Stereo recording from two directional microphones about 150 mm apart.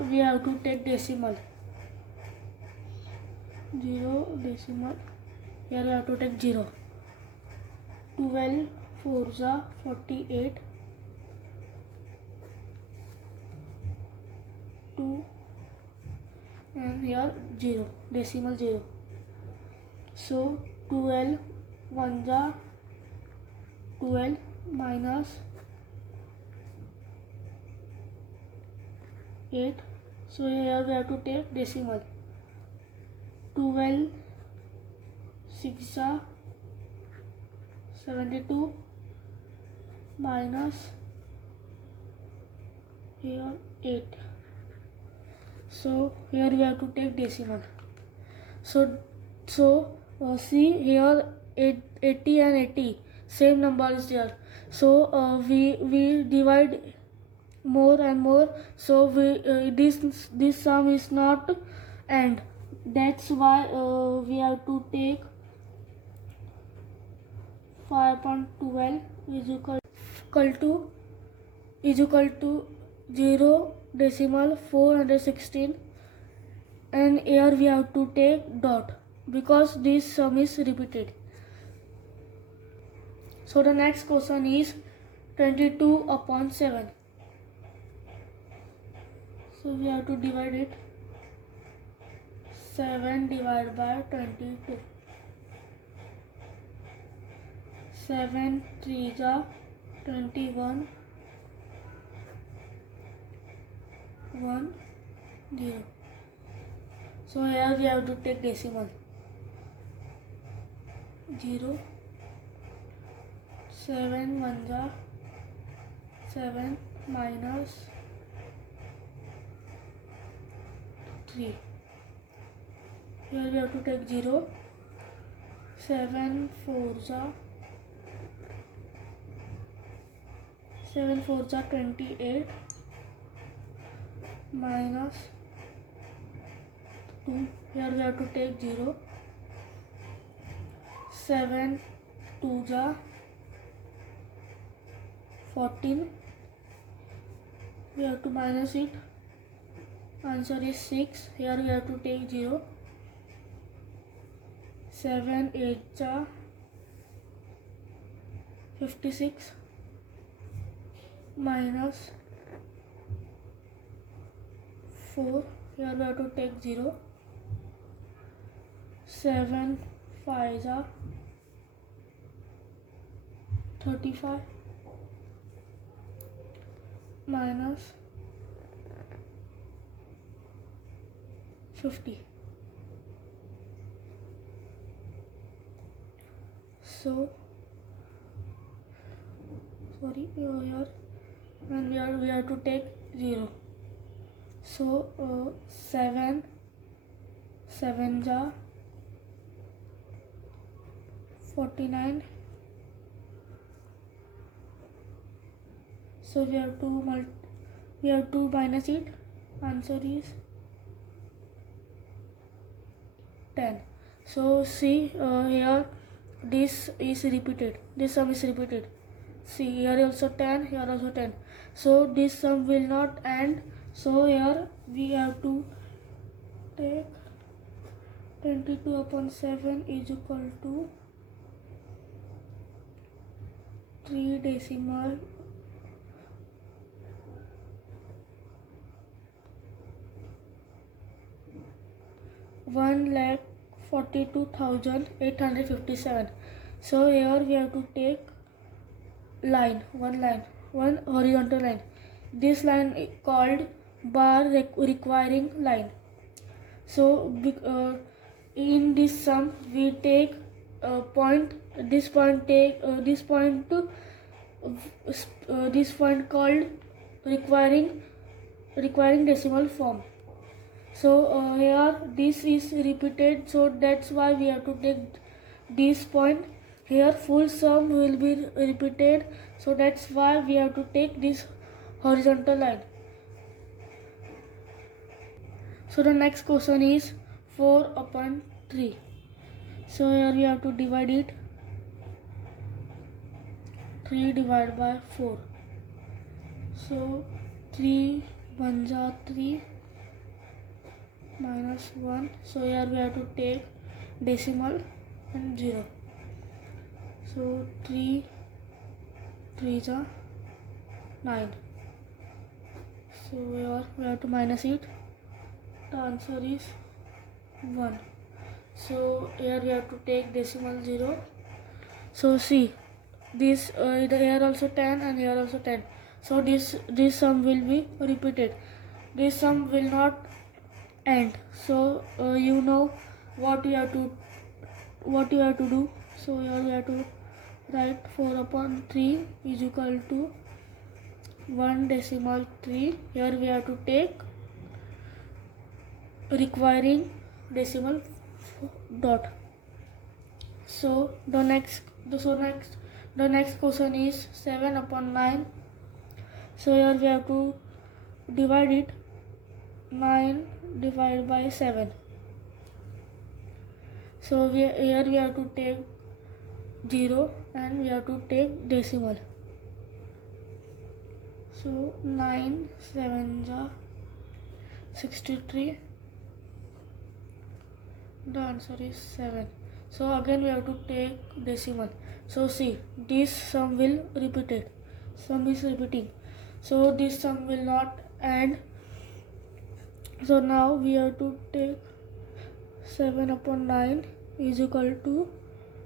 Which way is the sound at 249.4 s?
90° right.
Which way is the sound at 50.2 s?
80° right.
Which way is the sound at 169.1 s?
90° right.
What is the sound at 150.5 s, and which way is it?
Speech, 90° right.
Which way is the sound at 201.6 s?
90° right.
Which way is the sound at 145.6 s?
90° right.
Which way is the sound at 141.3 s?
90° right.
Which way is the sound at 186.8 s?
90° right.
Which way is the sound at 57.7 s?
90° right.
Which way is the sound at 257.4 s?
90° right.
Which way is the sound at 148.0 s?
90° right.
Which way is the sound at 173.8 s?
90° right.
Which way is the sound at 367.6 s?
90° right.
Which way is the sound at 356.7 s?
90° right.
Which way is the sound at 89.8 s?
90° right.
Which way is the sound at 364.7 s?
90° right.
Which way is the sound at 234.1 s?
90° right.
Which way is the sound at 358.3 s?
90° right.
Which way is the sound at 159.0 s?
90° right.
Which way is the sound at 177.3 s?
90° right.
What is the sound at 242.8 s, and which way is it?
A woman's voice, 90° right.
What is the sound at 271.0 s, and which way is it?
A woman's voice, 90° right.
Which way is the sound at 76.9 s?
90° right.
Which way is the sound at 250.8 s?
90° right.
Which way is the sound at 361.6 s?
90° right.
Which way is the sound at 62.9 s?
65° right (ahead or behind).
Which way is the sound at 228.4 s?
90° right.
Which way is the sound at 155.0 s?
90° right.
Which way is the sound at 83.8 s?
90° right.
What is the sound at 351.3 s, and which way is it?
A woman's voice, 90° right.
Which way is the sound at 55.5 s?
90° right.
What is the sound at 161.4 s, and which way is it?
Speech, 90° right.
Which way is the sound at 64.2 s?
50° right (ahead or behind).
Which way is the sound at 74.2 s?
90° right.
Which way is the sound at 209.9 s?
90° right.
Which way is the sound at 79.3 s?
90° right.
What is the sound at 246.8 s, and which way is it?
A woman's voice, 90° right.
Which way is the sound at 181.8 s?
90° right.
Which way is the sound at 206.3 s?
90° right.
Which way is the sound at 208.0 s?
90° right.